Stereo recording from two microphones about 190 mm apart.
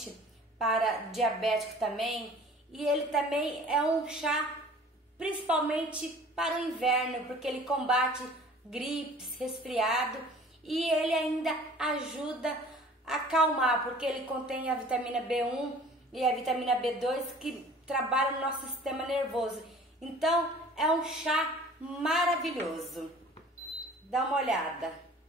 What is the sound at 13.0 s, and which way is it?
A woman's voice, centre (ahead or behind).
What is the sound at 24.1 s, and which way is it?
A woman's voice, centre (ahead or behind).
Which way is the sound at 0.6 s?
Centre (ahead or behind).